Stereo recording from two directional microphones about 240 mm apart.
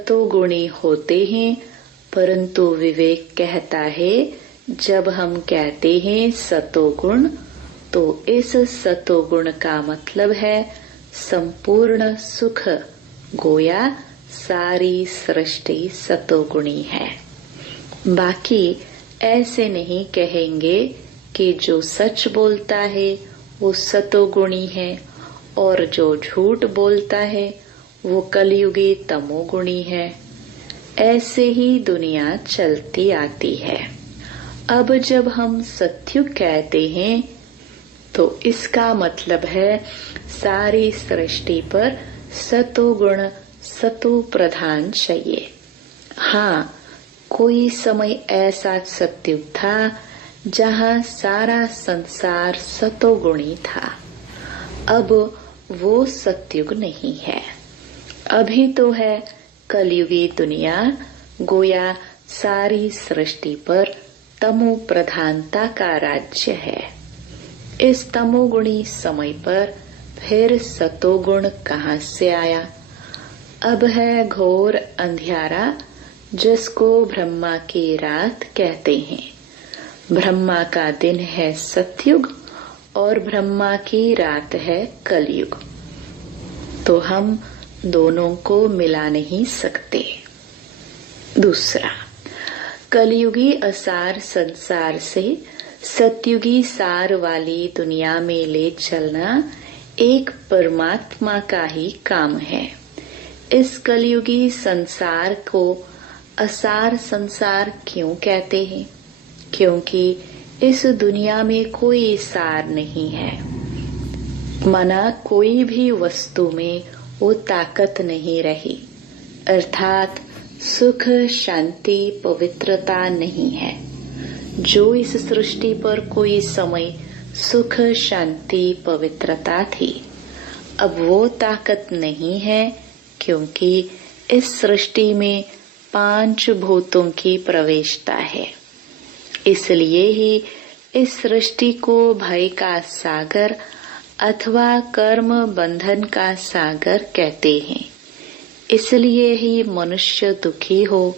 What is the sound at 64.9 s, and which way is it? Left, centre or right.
A woman's voice, right.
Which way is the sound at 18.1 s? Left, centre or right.
Right.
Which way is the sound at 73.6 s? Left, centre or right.
Right.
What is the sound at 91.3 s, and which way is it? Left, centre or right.
A woman's voice, right.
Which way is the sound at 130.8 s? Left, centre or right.
Right.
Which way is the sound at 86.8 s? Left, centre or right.
Right.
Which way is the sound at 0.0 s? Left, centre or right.
Right.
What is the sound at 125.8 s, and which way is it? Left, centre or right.
A woman's voice, right.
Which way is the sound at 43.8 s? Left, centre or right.
Right.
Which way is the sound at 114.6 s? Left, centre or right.
Right.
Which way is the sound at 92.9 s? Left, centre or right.
Right.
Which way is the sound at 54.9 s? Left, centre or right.
Right.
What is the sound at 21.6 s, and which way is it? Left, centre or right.
A woman's voice, right.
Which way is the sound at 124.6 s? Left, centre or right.
Right.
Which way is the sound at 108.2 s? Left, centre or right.
Right.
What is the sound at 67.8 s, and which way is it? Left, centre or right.
A woman's voice, right.